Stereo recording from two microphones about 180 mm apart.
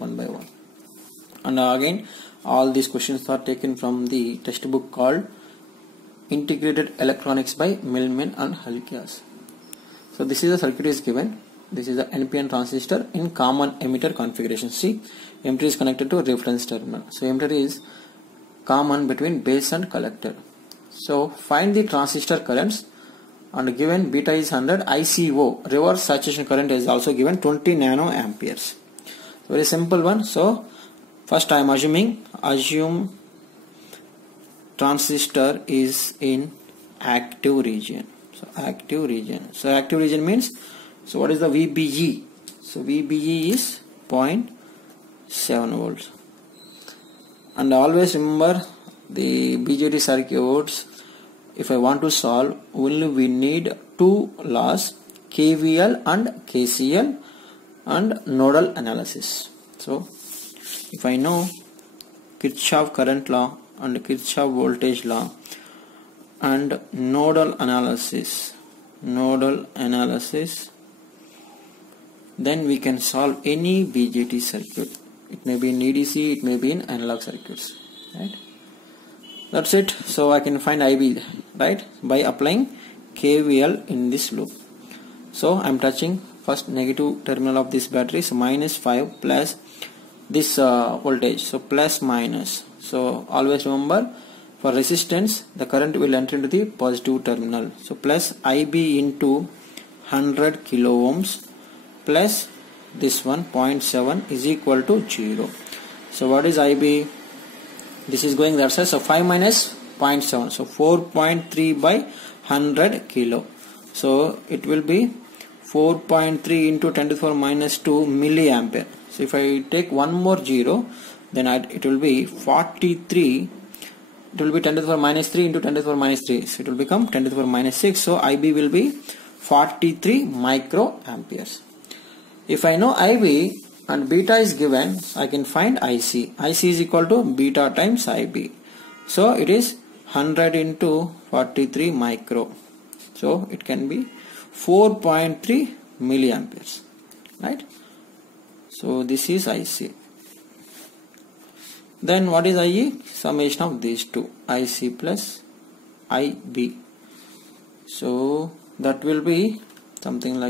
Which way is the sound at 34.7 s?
40° left (ahead or behind).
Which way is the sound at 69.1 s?
45° left (ahead or behind).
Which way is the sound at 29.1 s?
25° left (ahead or behind).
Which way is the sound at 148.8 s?
35° left (ahead or behind).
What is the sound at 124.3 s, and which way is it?
Speech, 30° left (ahead or behind).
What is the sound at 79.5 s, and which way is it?
Speech, 30° left (ahead or behind).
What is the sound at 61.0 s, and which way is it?
Speech, 40° left (ahead or behind).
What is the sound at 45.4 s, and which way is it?
Speech, 35° left (ahead or behind).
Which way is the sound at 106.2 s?
35° left (ahead or behind).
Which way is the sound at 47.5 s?
30° left (ahead or behind).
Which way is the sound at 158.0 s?
30° left (ahead or behind).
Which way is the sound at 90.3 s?
25° left (ahead or behind).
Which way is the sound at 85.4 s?
30° left (ahead or behind).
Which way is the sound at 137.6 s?
35° left (ahead or behind).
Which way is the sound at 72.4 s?
35° left (ahead or behind).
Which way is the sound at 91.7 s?
35° left (ahead or behind).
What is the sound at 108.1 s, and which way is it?
Speech, 30° left (ahead or behind).